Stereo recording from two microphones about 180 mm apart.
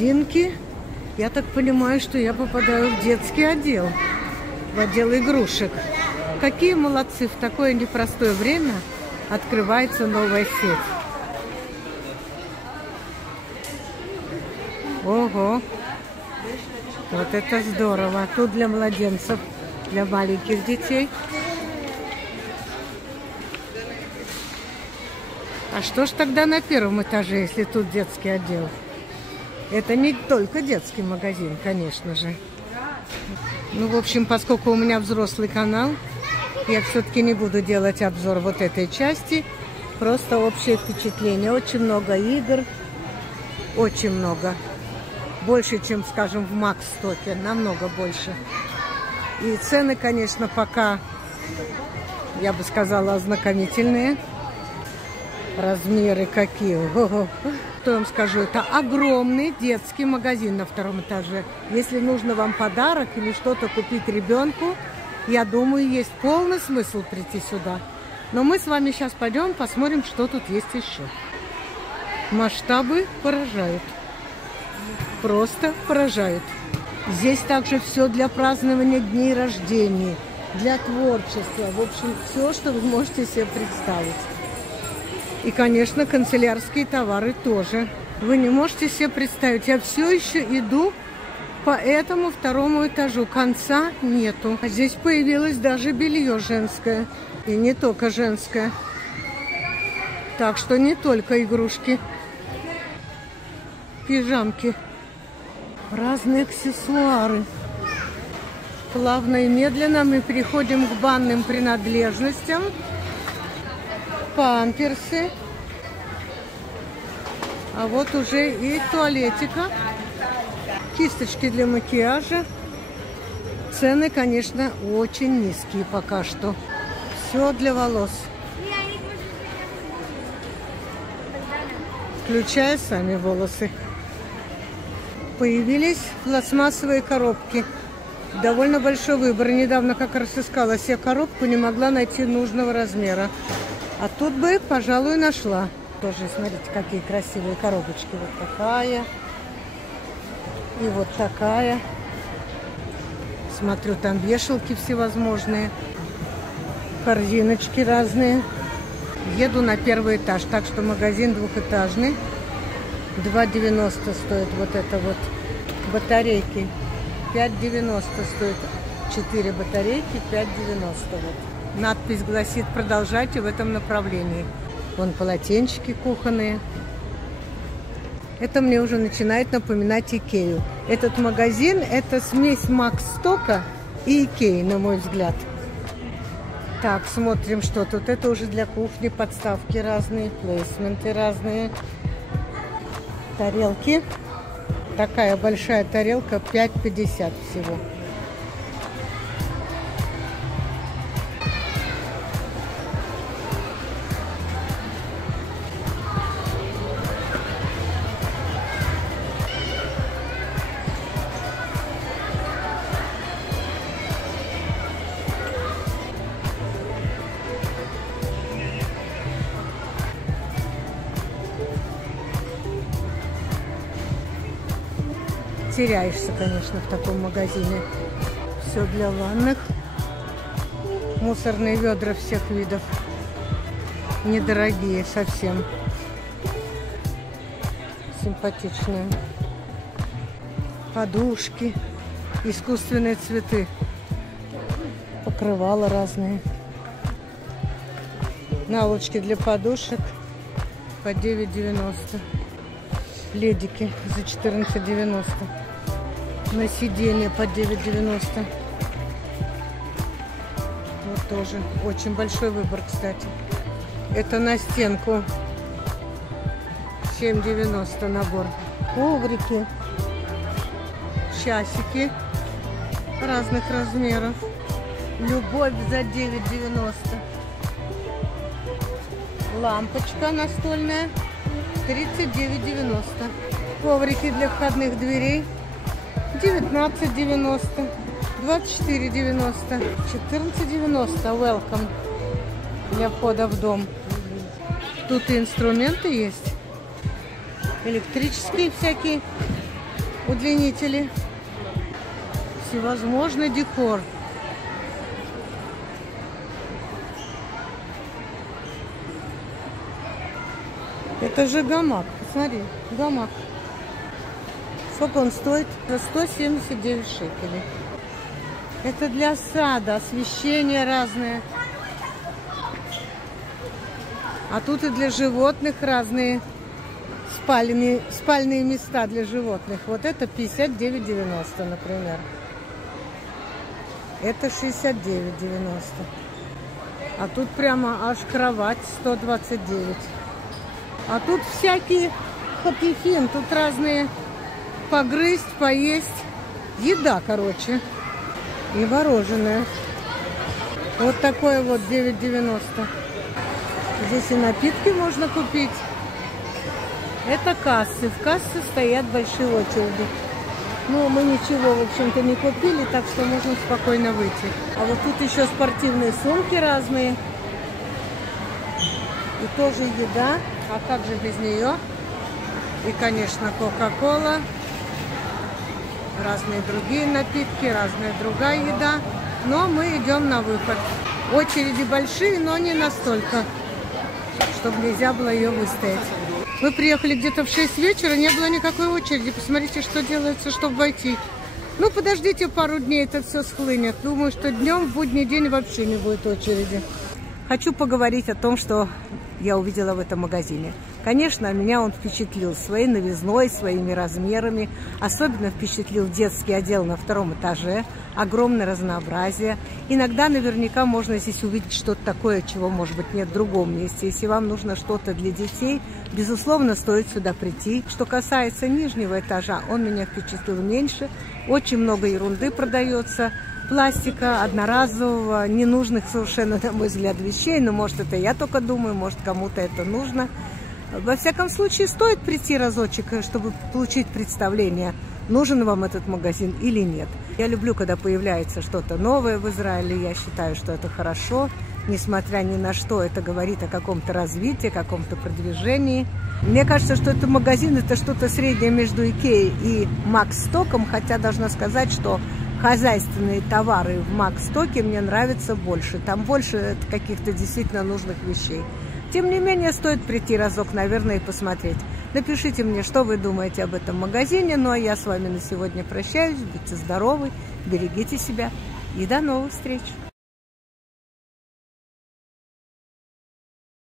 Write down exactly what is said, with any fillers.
Пинки. Я так понимаю, что я попадаю в детский отдел, в отдел игрушек. Какие молодцы, в такое непростое время открывается новая сеть. Ого! Вот это здорово! Тут для младенцев, для маленьких детей. А что ж тогда на первом этаже, если тут детский отдел? Это не только детский магазин, конечно же. Ну, в общем, поскольку у меня взрослый канал, я все-таки не буду делать обзор вот этой части. Просто общее впечатление. Очень много игр. Очень много. Больше, чем, скажем, в Макстоке. Намного больше. И цены, конечно, пока, я бы сказала, ознакомительные. Размеры какие. Ого. Что я вам скажу? Это огромный детский магазин на втором этаже. Если нужно вам подарок или что-то купить ребенку, я думаю, есть полный смысл прийти сюда. Но мы с вами сейчас пойдем, посмотрим, что тут есть еще. Масштабы поражают. Просто поражают. Здесь также все для празднования дней рождения, для творчества. В общем, все, что вы можете себе представить. И, конечно, канцелярские товары тоже. Вы не можете себе представить. Я все еще иду по этому второму этажу. Конца нету. А здесь появилось даже белье женское. И не только женское. Так что не только игрушки. Пижамки. Разные аксессуары. Плавно и медленно мы переходим к банным принадлежностям. Памперсы. А вот уже и туалетика. Кисточки для макияжа. Цены, конечно, очень низкие пока что. Все для волос. Включая сами волосы. Появились пластмассовые коробки. Довольно большой выбор. Недавно как раз искала себе коробку, не могла найти нужного размера. А тут бы, пожалуй, нашла. Тоже, смотрите, какие красивые коробочки. Вот такая. И вот такая. Смотрю, там вешалки всевозможные. Корзиночки разные. Еду на первый этаж. Так что магазин двухэтажный. два девяносто стоит вот это вот. Батарейки. пять девяносто стоит. четыре батарейки. пять девяносто. Вот. Надпись гласит: продолжайте в этом направлении. Вон полотенчики кухонные. Это мне уже начинает напоминать Икею. Этот магазин – это смесь Макстока и Икеи, на мой взгляд. Так, смотрим, что тут. Это уже для кухни. Подставки разные, плейсменты разные. Тарелки. Такая большая тарелка, пять пятьдесят всего. Теряешься, конечно, в таком магазине. Все для ванных. Мусорные ведра всех видов. Недорогие совсем. Симпатичные. Подушки. Искусственные цветы. Покрывала разные. Наволочки для подушек по девять девяносто. Пледики за четырнадцать девяносто. На сиденье по девять девяносто. Вот тоже очень большой выбор, кстати. Это на стенку. семь девяносто набор. Коврики. Часики разных размеров. Любовь за девять девяносто. Лампочка настольная тридцать девять девяносто. Коврики для входных дверей девятнадцать девяносто. двадцать четыре девяносто. четырнадцать девяносто. Welcome. Для входа в дом. Тут и инструменты есть. Электрические всякие удлинители. Всевозможный декор. Это же гамак. Посмотри, гамак. Сколько он стоит? За сто семьдесят девять шекелей. Это для сада, освещение разное. А тут и для животных разные спальные, спальные места для животных. Вот это пятьдесят девять девяносто, например. Это шестьдесят девять девяносто. А тут прямо аж кровать сто двадцать девять. А тут всякие хапифин. Тут разные погрызть, поесть. Еда, короче. И мороженое. Вот такое вот девять девяносто. Здесь и напитки можно купить. Это кассы. В кассе стоят большие очереди. Но мы ничего, в общем-то, не купили, так что можно спокойно выйти. А вот тут еще спортивные сумки разные. И тоже еда. А как же без нее? И, конечно, кока-кола. Разные другие напитки, разная другая еда. Но мы идем на выход. Очереди большие, но не настолько, чтобы нельзя было ее выстоять. Мы приехали где-то в шесть вечера, не было никакой очереди. Посмотрите, что делается, чтобы войти. Ну, подождите пару дней, это все схлынет. Думаю, что днем в будний день вообще не будет очереди. Хочу поговорить о том, что я увидела в этом магазине. Конечно, меня он впечатлил своей новизной, своими размерами. Особенно впечатлил детский отдел на втором этаже. Огромное разнообразие. Иногда наверняка можно здесь увидеть что-то такое, чего, может быть, нет в другом месте. Если вам нужно что-то для детей, безусловно, стоит сюда прийти. Что касается нижнего этажа, он меня впечатлил меньше. Очень много ерунды продается. Пластика, одноразового, ненужных совершенно, на мой взгляд, вещей. Но, может, это я только думаю, может, кому-то это нужно. Во всяком случае, стоит прийти разочек, чтобы получить представление, нужен вам этот магазин или нет. Я люблю, когда появляется что-то новое в Израиле. Я считаю, что это хорошо. Несмотря ни на что, это говорит о каком-то развитии, о каком-то продвижении. Мне кажется, что этот магазин – это что-то среднее между Икеей и Макстоком. Хотя должна сказать, что хозяйственные товары в Макстоке мне нравятся больше. Там больше каких-то действительно нужных вещей. Тем не менее, стоит прийти разок, наверное, и посмотреть. Напишите мне, что вы думаете об этом магазине. Ну, а я с вами на сегодня прощаюсь. Будьте здоровы, берегите себя и до новых встреч!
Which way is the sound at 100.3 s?
5° left (ahead or behind).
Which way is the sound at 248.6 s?
5° left (ahead or behind).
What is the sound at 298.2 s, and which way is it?
Speech, centre (ahead or behind).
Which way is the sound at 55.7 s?
5° left (ahead or behind).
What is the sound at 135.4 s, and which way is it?
A man's voice, centre (ahead or behind).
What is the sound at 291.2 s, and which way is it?
Speech, 5° left (ahead or behind).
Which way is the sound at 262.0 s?
5° right (ahead or behind).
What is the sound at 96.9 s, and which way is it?
Speech, 10° right (ahead or behind).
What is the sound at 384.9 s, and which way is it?
Speech, 10° right (ahead or behind).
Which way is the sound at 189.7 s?
Centre (ahead or behind).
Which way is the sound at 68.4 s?
5° left (ahead or behind).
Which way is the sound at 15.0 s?
5° right (ahead or behind).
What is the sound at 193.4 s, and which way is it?
A woman's voice, 15° left (ahead or behind).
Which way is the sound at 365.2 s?
10° left (ahead or behind).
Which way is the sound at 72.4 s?
5° left (ahead or behind).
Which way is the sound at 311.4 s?
10° left (ahead or behind).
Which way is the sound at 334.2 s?
15° left (ahead or behind).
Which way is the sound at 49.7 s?
15° right (ahead or behind).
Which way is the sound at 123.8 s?
5° left (ahead or behind).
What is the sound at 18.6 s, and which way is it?
Speech, 10° right (ahead or behind).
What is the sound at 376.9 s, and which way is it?
Speech, centre (ahead or behind).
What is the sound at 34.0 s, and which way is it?
Speech, centre (ahead or behind).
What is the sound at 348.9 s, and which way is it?
Speech, 15° left (ahead or behind).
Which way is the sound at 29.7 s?
5° right (ahead or behind).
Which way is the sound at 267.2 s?
Centre (ahead or behind).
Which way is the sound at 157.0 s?
10° left (ahead or behind).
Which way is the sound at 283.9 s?
10° left (ahead or behind).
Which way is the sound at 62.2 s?
15° right (ahead or behind).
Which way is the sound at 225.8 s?
10° right (ahead or behind).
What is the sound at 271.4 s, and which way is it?
Speech, centre (ahead or behind).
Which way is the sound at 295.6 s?
5° left (ahead or behind).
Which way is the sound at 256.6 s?
5° left (ahead or behind).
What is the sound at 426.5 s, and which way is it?
Speech, 15° left (ahead or behind).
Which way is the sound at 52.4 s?
5° right (ahead or behind).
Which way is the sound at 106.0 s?
10° left (ahead or behind).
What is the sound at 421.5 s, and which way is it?
Speech, 10° left (ahead or behind).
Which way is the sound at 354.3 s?
15° left (ahead or behind).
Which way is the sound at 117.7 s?
5° right (ahead or behind).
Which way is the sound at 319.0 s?
10° left (ahead or behind).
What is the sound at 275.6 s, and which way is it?
Speech, 10° left (ahead or behind).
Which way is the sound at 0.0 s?
Centre (ahead or behind).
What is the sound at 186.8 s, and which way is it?
Speech, 5° right (ahead or behind).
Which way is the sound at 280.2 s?
5° left (ahead or behind).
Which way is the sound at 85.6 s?
Centre (ahead or behind).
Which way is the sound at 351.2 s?
5° left (ahead or behind).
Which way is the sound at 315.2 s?
15° left (ahead or behind).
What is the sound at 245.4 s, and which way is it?
Speech, 10° left (ahead or behind).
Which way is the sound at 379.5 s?
Centre (ahead or behind).